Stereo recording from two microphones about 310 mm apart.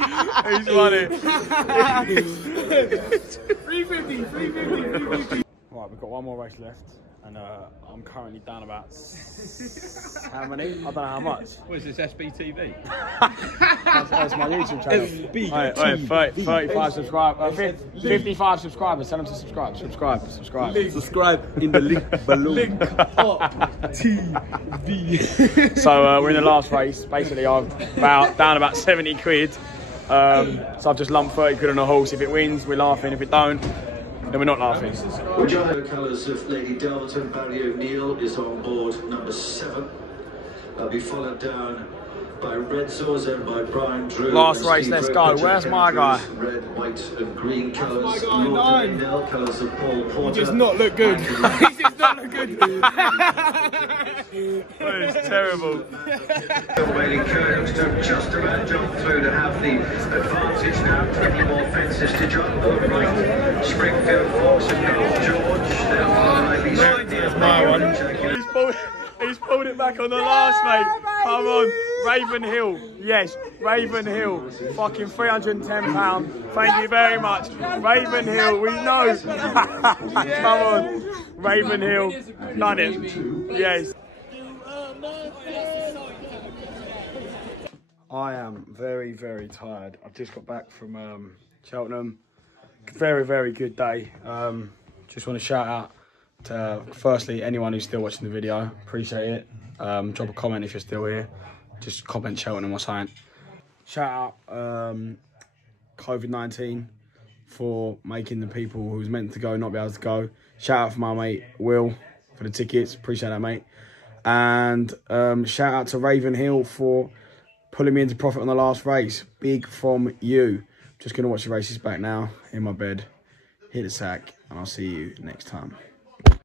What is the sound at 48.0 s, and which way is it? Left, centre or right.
Speech, centre.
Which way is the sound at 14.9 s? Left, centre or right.
Right.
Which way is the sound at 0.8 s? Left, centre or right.
Centre.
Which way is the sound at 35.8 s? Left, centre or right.
Centre.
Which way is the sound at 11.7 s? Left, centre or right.
Right.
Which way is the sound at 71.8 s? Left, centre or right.
Centre.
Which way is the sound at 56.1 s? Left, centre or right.
Right.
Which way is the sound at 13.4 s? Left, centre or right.
Right.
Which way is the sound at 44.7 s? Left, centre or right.
Centre.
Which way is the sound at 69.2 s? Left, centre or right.
Centre.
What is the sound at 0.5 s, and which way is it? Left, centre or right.
Speech, centre.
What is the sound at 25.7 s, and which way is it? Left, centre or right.
A man's voice, centre.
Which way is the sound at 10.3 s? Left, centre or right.
Centre.